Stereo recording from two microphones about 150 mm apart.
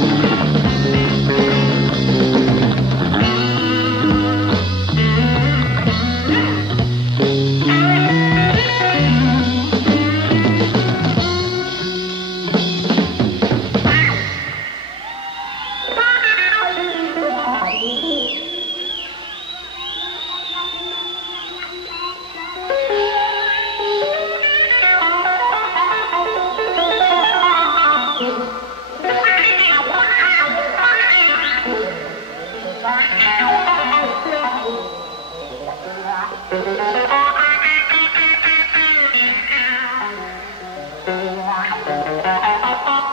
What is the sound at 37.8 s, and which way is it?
Music, 30° right (ahead or behind).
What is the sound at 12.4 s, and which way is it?
Music, 30° right (ahead or behind).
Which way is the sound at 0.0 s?
30° right (ahead or behind).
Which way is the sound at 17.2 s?
30° right (ahead or behind).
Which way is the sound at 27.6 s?
30° right (ahead or behind).